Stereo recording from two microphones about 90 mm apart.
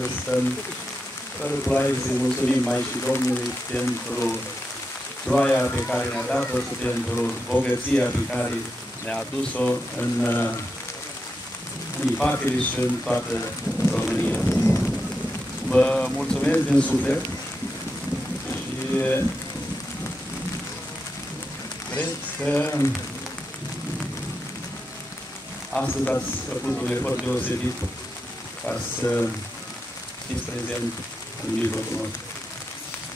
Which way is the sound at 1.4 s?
15° left (ahead or behind).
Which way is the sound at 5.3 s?
10° left (ahead or behind).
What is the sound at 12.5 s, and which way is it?
Speech, 30° left (ahead or behind).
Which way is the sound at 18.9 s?
20° left (ahead or behind).